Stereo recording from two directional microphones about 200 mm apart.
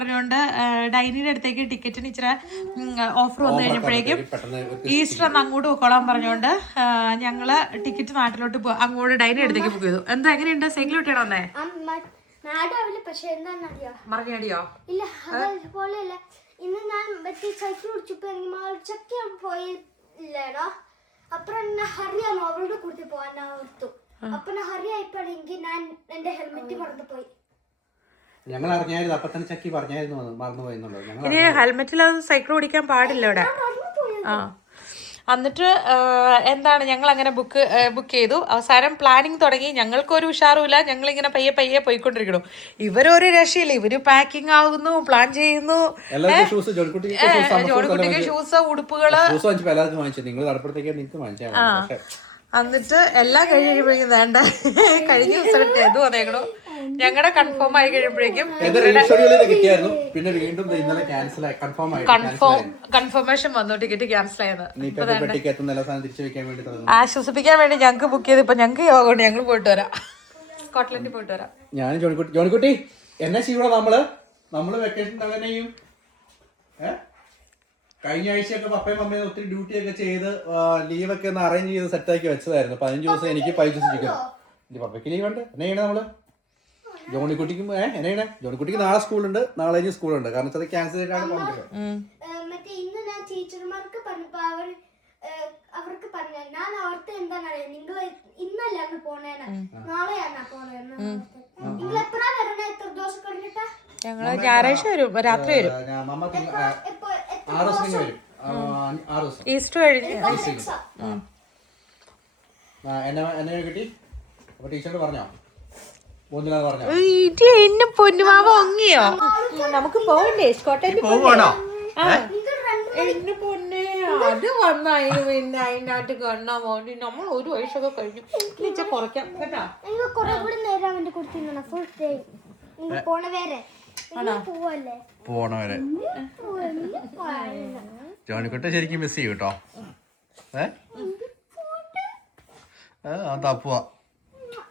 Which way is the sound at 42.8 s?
20° right (ahead or behind).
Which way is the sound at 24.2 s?
5° right (ahead or behind).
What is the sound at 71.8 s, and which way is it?
A woman's voice, centre (ahead or behind).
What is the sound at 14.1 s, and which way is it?
Speech, 15° right (ahead or behind).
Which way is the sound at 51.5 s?
10° left (ahead or behind).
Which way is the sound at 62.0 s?
5° right (ahead or behind).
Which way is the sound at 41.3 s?
Centre (ahead or behind).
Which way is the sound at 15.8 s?
5° right (ahead or behind).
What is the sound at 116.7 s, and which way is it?
A woman's voice, 5° right (ahead or behind).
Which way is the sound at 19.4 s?
Centre (ahead or behind).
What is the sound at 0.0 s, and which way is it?
Speech, centre (ahead or behind).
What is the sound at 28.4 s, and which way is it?
A woman's voice, 5° right (ahead or behind).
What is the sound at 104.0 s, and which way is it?
A woman's voice, 5° right (ahead or behind).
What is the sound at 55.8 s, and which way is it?
A woman's voice, centre (ahead or behind).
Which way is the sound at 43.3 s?
Centre (ahead or behind).